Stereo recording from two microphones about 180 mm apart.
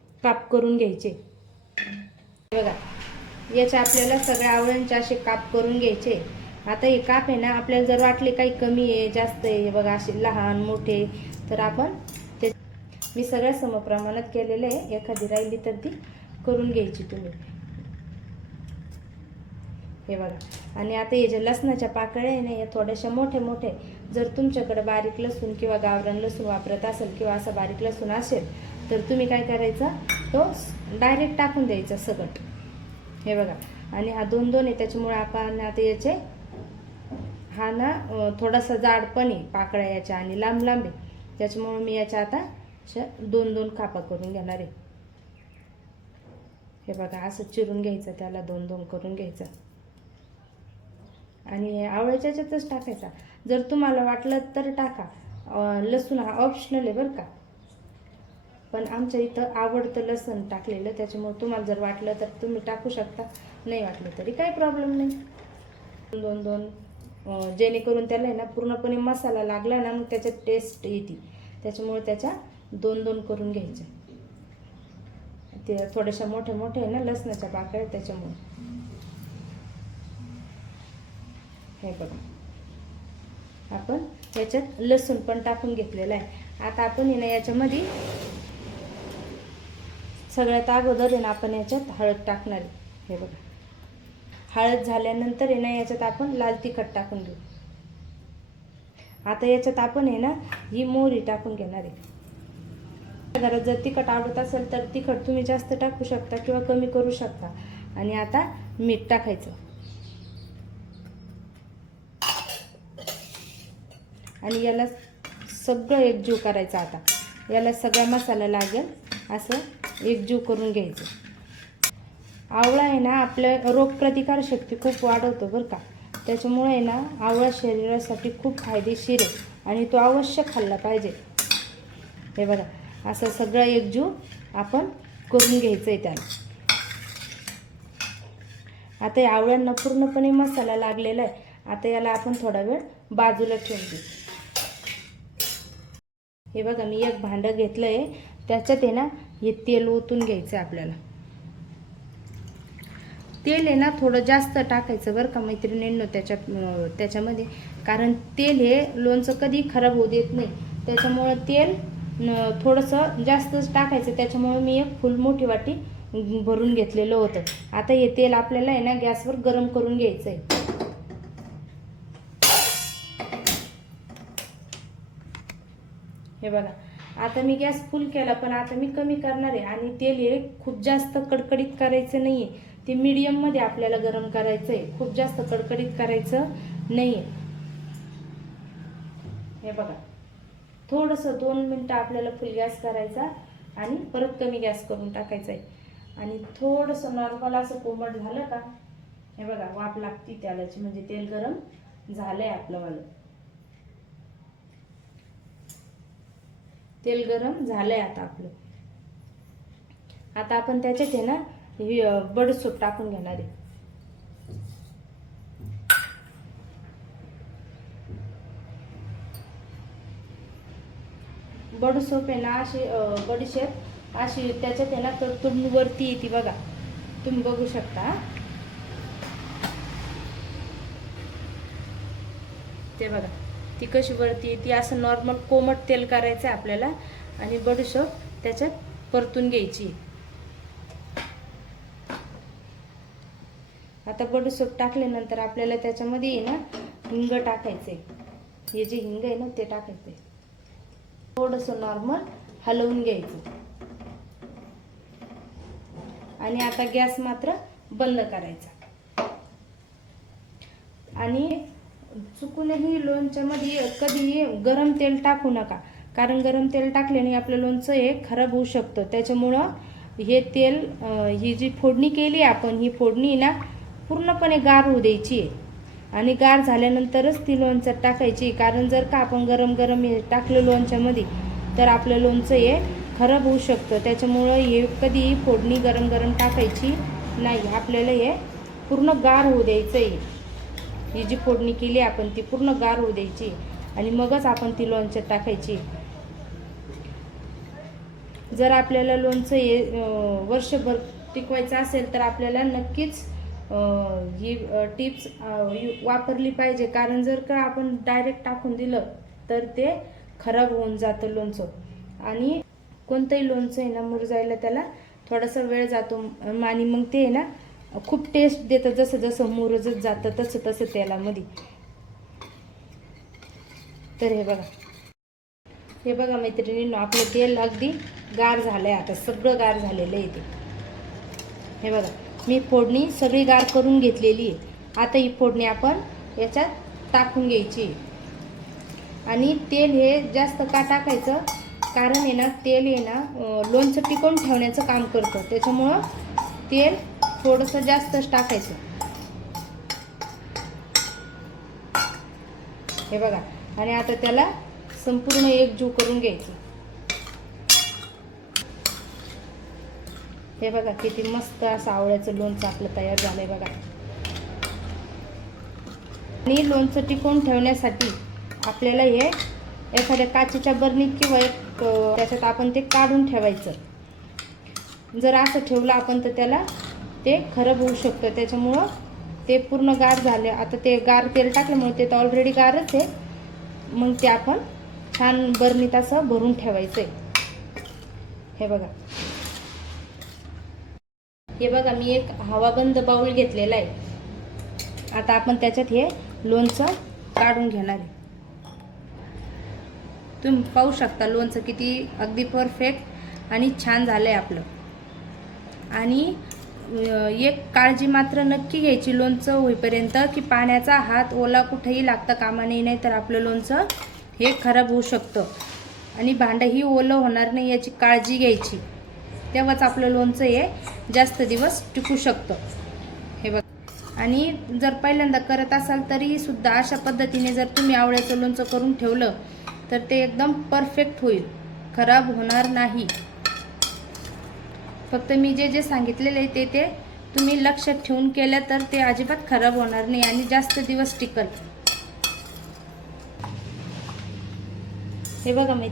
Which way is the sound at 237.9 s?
60° right (ahead or behind).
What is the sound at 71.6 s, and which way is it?
A woman's voice, 50° right (ahead or behind).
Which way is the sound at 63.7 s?
45° right (ahead or behind).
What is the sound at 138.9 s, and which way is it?
Speech, 45° right (ahead or behind).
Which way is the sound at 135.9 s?
45° right (ahead or behind).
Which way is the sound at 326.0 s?
55° right (ahead or behind).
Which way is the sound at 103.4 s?
40° right (ahead or behind).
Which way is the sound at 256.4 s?
45° right (ahead or behind).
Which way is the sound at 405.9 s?
60° right (ahead or behind).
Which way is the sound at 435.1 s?
60° right (ahead or behind).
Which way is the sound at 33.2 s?
50° right (ahead or behind).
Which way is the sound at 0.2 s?
45° right (ahead or behind).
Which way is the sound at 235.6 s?
70° right (ahead or behind).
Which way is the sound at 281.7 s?
45° right (ahead or behind).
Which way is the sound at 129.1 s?
50° right (ahead or behind).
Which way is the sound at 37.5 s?
50° right (ahead or behind).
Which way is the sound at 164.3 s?
45° right (ahead or behind).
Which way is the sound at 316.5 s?
50° right (ahead or behind).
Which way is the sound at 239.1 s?
65° right (ahead or behind).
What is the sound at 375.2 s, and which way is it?
Speech, 45° right (ahead or behind).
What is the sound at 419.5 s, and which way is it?
A woman's voice, 55° right (ahead or behind).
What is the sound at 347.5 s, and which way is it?
Dishes, 50° right (ahead or behind).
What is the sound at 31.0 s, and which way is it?
A woman's voice, 50° right (ahead or behind).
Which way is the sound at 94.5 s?
45° right (ahead or behind).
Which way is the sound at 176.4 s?
65° right (ahead or behind).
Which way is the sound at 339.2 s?
50° right (ahead or behind).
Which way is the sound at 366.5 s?
45° right (ahead or behind).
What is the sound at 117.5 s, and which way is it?
Speech, 50° right (ahead or behind).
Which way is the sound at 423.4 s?
55° right (ahead or behind).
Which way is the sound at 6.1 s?
60° right (ahead or behind).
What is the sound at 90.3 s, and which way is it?
A woman's voice, 40° right (ahead or behind).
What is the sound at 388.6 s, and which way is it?
Speech, 45° right (ahead or behind).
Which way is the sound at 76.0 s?
50° right (ahead or behind).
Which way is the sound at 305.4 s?
55° right (ahead or behind).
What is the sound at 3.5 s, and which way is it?
A woman's voice, 45° right (ahead or behind).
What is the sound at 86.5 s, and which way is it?
A woman's voice, 55° right (ahead or behind).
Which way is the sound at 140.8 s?
45° right (ahead or behind).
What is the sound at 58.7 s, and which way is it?
A woman's voice, 45° right (ahead or behind).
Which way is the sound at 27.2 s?
45° right (ahead or behind).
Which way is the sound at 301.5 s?
55° right (ahead or behind).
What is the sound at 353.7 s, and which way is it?
Speech, 45° right (ahead or behind).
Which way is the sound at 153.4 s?
65° right (ahead or behind).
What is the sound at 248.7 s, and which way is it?
A woman's voice, 45° right (ahead or behind).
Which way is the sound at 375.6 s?
50° right (ahead or behind).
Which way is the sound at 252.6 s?
45° right (ahead or behind).